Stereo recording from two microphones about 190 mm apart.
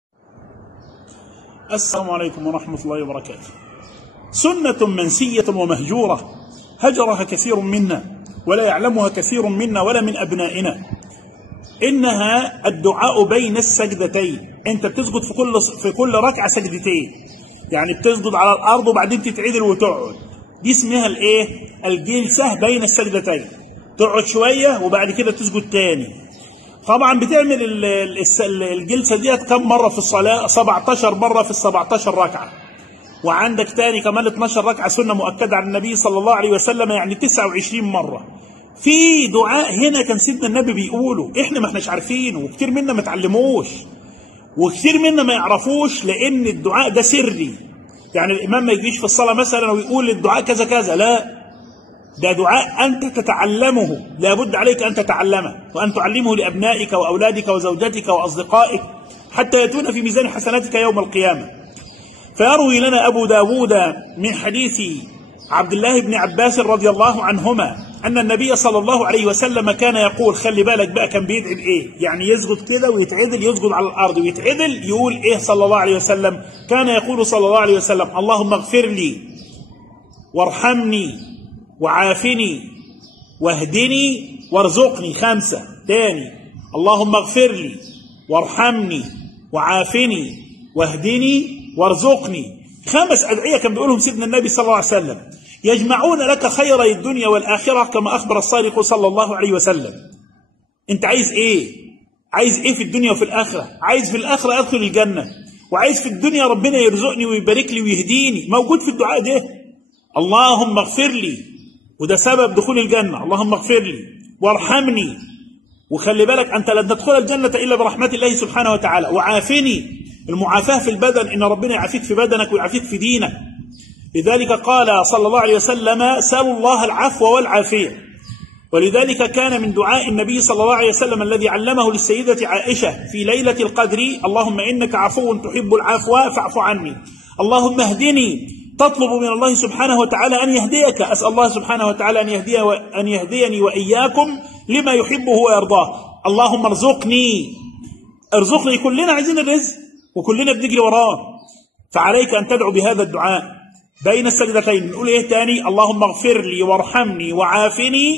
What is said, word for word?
السلام عليكم ورحمة الله وبركاته. سنة منسية ومهجورة هجرها كثير منا ولا يعلمها كثير منا ولا من أبنائنا، إنها الدعاء بين السجدتين. أنت بتسجد في كل في كل ركعة سجدتين، يعني بتسجد على الأرض وبعدين تتعدل وتقعد، دي اسمها الإيه؟ الجلسة بين السجدتين. تقعد شوية وبعد كده تسجد تاني. طبعا بتعمل الجلسة ديت كم مرة في الصلاة؟ سبعتاشر مرة في السبعتاشر ركعة. وعندك تاني كمان اتناشر ركعة سنة مؤكدة عن النبي صلى الله عليه وسلم، يعني تسعة وعشرين مرة. في دعاء هنا كان سيدنا النبي بيقوله، احنا ما احناش عارفينه وكتير منا ما تعلموش وكتير منا ما يعرفوش، لان الدعاء ده سري. يعني الامام ما يجيش في الصلاة مثلا ويقول الدعاء كذا كذا، لا، ده دعاء أنت تتعلمه، لابد عليك أن تتعلمه وأن تعلمه لأبنائك وأولادك وزوجتك وأصدقائك حتى يأتون في ميزان حسناتك يوم القيامة. فيروي لنا أبو داود من حديث عبد الله بن عباس رضي الله عنهما أن النبي صلى الله عليه وسلم كان يقول، خلي بالك بقى كان بيدعي بإيه، يعني يسجد كده ويتعدل، يسجد على الأرض ويتعدل، يقول إيه صلى الله عليه وسلم؟ كان يقول صلى الله عليه وسلم: اللهم اغفر لي وارحمني وعافني واهدني وارزقني. خمسة تاني: اللهم اغفر لي وارحمني وعافني واهدني وارزقني. خمس أدعية كان بيقولهم سيدنا النبي صلى الله عليه وسلم، يجمعون لك خيري الدنيا والآخرة كما أخبر الصادق صلى الله عليه وسلم. أنت عايز إيه؟ عايز إيه في الدنيا وفي الآخرة؟ عايز في الآخرة أدخل الجنة، وعايز في الدنيا ربنا يرزقني ويبارك لي ويهديني. موجود في الدعاء ده، اللهم اغفر لي، وده سبب دخول الجنة، اللهم اغفر لي وارحمني، وخلي بالك أنت لن تدخل الجنة إلا برحمة الله سبحانه وتعالى، وعافني، المعافاة في البدن، إن ربنا يعافيك في بدنك ويعافيك في دينك. لذلك قال صلى الله عليه وسلم: سألوا الله العفو والعافية. ولذلك كان من دعاء النبي صلى الله عليه وسلم الذي علمه للسيدة عائشة في ليلة القدر: اللهم إنك عفو تحب العفو فاعف عني، اللهم اهدني. تطلب من الله سبحانه وتعالى أن يهديك. أسأل الله سبحانه وتعالى أن يهدي أن يهديني وإياكم لما يحبه ويرضاه. اللهم ارزقني، ارزقني. كلنا عايزين الرزق وكلنا بنجري وراه، فعليك أن تدعو بهذا الدعاء بين السجدتين. نقول إيه تاني؟ اللهم اغفر لي وارحمني وعافني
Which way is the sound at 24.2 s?
35° right (ahead or behind).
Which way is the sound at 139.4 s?
35° right (ahead or behind).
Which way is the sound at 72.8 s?
25° right (ahead or behind).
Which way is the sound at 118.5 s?
Centre (ahead or behind).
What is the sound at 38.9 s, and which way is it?
A man's voice, 35° right (ahead or behind).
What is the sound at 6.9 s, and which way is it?
A man's voice, 30° right (ahead or behind).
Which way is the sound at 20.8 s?
35° right (ahead or behind).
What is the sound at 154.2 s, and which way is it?
A man's voice, 35° right (ahead or behind).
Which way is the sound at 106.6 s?
35° right (ahead or behind).